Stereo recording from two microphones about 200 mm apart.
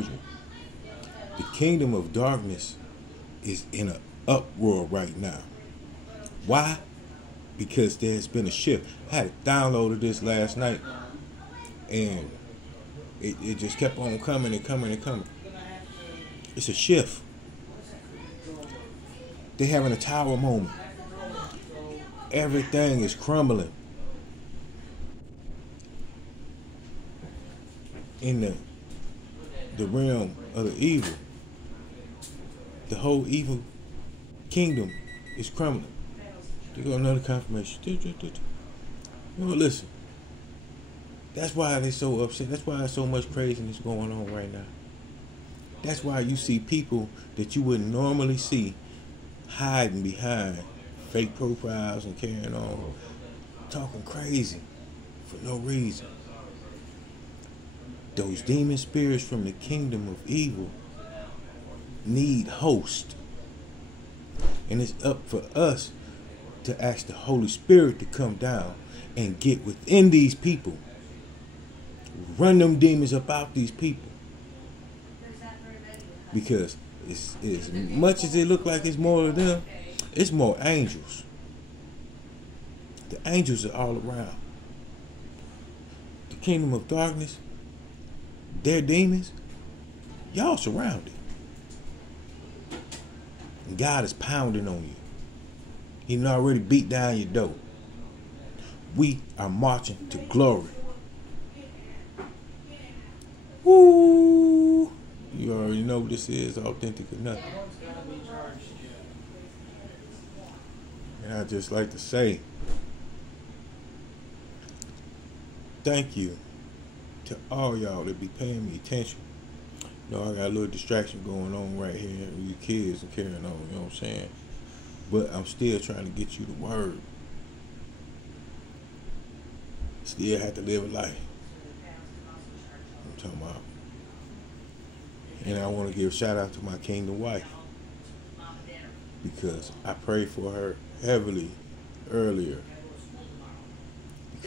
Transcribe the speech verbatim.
The kingdom of darkness is in an uproar right now. Why? Because there's been a shift. I had downloaded this last night, and it, it just kept on coming and coming and coming. It's a shift. They're having a tower moment. Everything is crumbling. In the the realm of the evil. The whole evil kingdom is crumbling. There go another confirmation. Well, listen. That's why they're so upset. That's why there's so much craziness going on right now. That's why you see people that you wouldn't normally see hiding behind fake profiles and carrying on, talking crazy for no reason. Those demon spirits from the kingdom of evil need host. And it's up for us to ask the Holy Spirit to come down and get within these people. Run them demons about these people. Because it's, as much as it look like it's more of them, it's more angels. The angels are all around. The kingdom of darkness, their demons, y'all surrounded. And God is pounding on you. He already beat down your door. We are marching to glory. Woo! You already know what this is, authentic or nothing. And I just like to say, thank you to all y'all that be paying me attention. You know, I got a little distraction going on right here with you kids and carrying on, you know what I'm saying? But I'm still trying to get you the word. Still have to live a life. I'm talking about. And I want to give a shout out to my kingdom wife, because I prayed for her heavily earlier.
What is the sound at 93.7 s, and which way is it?
Speech, 25° left (ahead or behind).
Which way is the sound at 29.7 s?
25° left (ahead or behind).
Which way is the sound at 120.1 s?
25° left (ahead or behind).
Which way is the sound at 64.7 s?
25° left (ahead or behind).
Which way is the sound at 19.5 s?
25° left (ahead or behind).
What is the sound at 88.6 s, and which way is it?
Speech, 25° left (ahead or behind).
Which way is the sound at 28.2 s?
25° left (ahead or behind).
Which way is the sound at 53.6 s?
20° left (ahead or behind).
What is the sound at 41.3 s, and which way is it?
Speech, 25° left (ahead or behind).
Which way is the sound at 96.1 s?
25° left (ahead or behind).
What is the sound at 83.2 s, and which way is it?
Speech, 25° left (ahead or behind).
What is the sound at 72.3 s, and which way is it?
Speech, 20° left (ahead or behind).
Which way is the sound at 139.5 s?
20° left (ahead or behind).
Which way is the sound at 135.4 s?
25° left (ahead or behind).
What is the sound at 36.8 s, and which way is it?
Speech, 25° left (ahead or behind).